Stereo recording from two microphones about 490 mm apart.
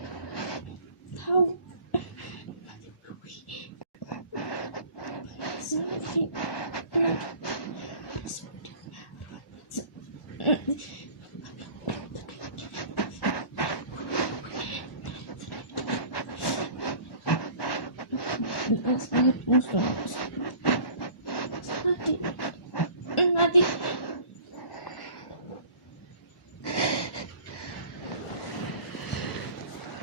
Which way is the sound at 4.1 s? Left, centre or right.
Left.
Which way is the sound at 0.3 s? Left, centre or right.
Left.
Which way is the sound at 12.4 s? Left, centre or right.
Left.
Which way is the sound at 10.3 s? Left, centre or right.
Left.